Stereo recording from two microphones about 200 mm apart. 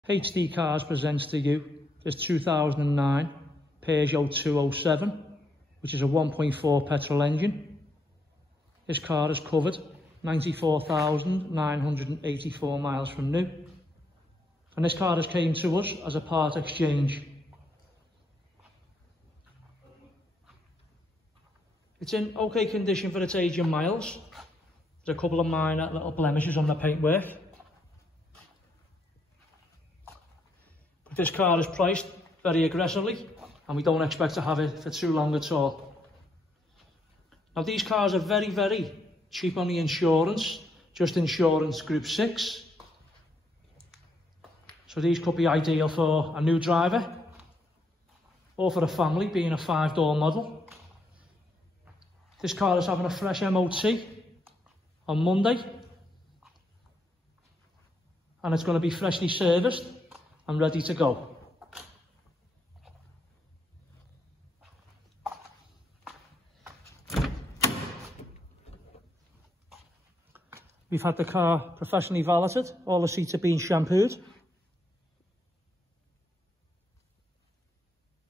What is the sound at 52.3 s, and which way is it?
A man's voice, centre (ahead or behind).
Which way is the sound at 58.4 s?
Centre (ahead or behind).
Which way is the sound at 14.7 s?
10° right (ahead or behind).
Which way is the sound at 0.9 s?
10° right (ahead or behind).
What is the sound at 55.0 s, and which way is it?
A man's voice, centre (ahead or behind).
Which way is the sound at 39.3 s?
Centre (ahead or behind).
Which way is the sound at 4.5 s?
10° right (ahead or behind).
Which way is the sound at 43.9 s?
Centre (ahead or behind).